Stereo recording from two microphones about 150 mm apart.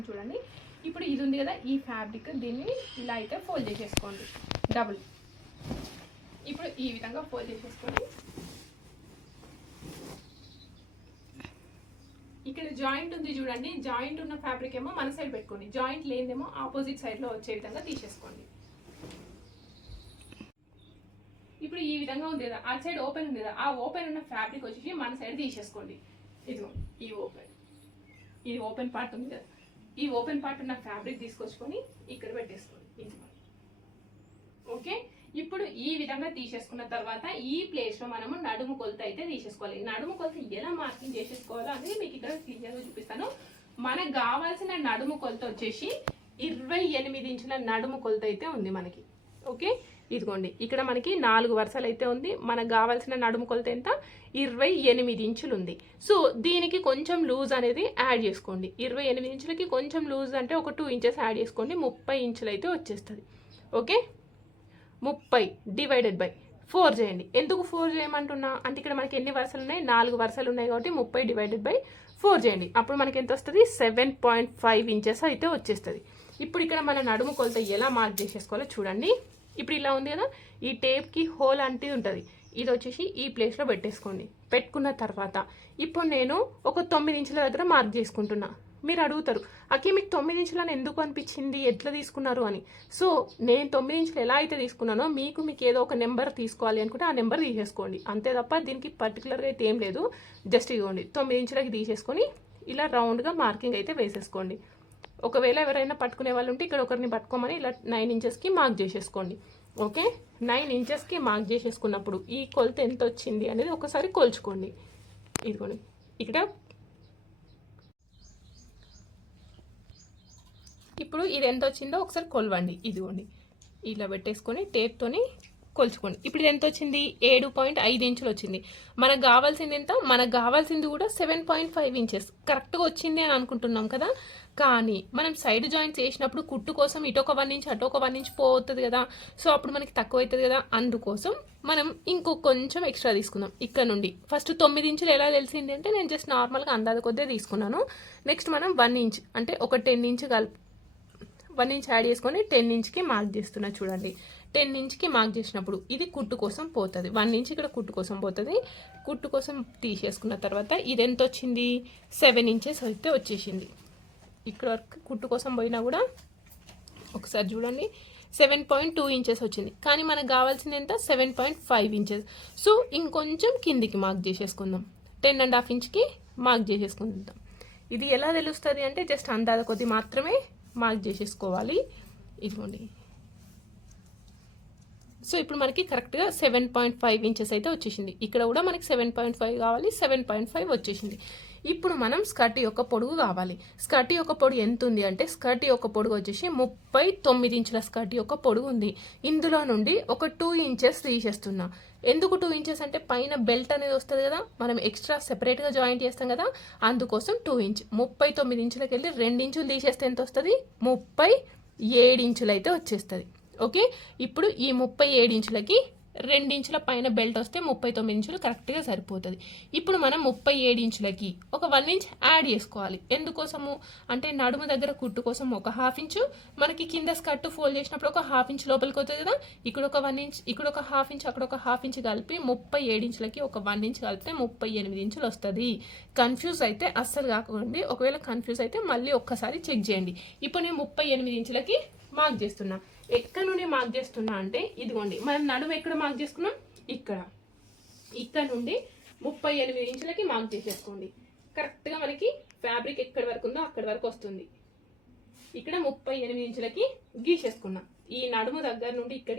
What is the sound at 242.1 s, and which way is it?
A woman's voice, 20° left (ahead or behind).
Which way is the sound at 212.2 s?
25° left (ahead or behind).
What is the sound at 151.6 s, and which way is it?
A woman's voice, 25° left (ahead or behind).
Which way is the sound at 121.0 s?
30° left (ahead or behind).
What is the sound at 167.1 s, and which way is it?
A woman's voice, 35° left (ahead or behind).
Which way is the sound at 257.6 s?
30° left (ahead or behind).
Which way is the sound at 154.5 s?
30° left (ahead or behind).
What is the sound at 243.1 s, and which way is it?
A woman's voice, centre (ahead or behind).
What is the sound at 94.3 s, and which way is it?
Speech, 20° left (ahead or behind).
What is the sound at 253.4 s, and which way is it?
A woman's voice, 40° left (ahead or behind).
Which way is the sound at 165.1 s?
25° left (ahead or behind).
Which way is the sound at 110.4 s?
15° left (ahead or behind).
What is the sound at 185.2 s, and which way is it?
A woman's voice, 40° left (ahead or behind).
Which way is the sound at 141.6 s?
30° left (ahead or behind).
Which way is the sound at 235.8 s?
30° left (ahead or behind).